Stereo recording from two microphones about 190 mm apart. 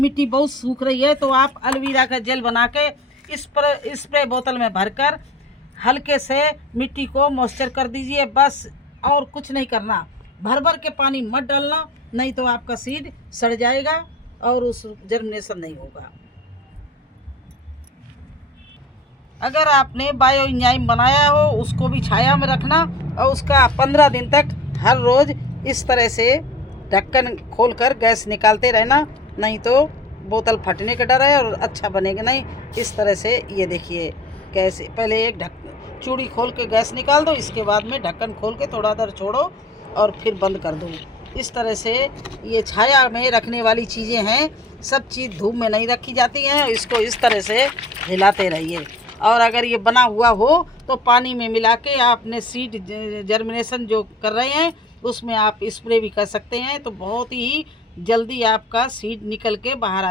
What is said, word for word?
मिट्टी बहुत सूख रही है तो आप एलोवेरा का जेल बना के स्प्रे स्प्रे बोतल में भरकर हल्के से मिट्टी को मॉइस्चर कर दीजिए, बस। और कुछ नहीं करना, भर भर के पानी मत डालना, नहीं तो आपका सीड सड़ जाएगा और उस जर्मिनेशन नहीं होगा। अगर आपने बायो एंजाइम बनाया हो उसको भी छाया में रखना और उसका पंद्रह दिन तक हर रोज़ इस तरह से ढक्कन खोलकर गैस निकालते रहना, नहीं तो बोतल फटने का डर है और अच्छा बनेगा नहीं। इस तरह से ये देखिए कैसे, पहले एक ढक चूड़ी खोल के गैस निकाल दो, इसके बाद में ढक्कन खोल के थोड़ा देर छोड़ो और फिर बंद कर दो। इस तरह से ये छाया में रखने वाली चीज़ें हैं, सब चीज़ धूप में नहीं रखी जाती हैं। इसको इस तरह से हिलाते रहिए और अगर ये बना हुआ हो तो पानी में मिला के आपने सीड जर्मिनेशन जो कर रहे हैं उसमें आप स्प्रे भी कर सकते हैं, तो बहुत ही जल्दी आपका सीड निकल के बाहर आ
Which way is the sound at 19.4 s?
30° left (ahead or behind).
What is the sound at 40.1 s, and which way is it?
A man's voice, 20° left (ahead or behind).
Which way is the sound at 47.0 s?
Centre (ahead or behind).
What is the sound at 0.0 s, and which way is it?
Speech, 20° left (ahead or behind).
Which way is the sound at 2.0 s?
30° left (ahead or behind).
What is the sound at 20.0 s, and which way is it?
Speech, 30° left (ahead or behind).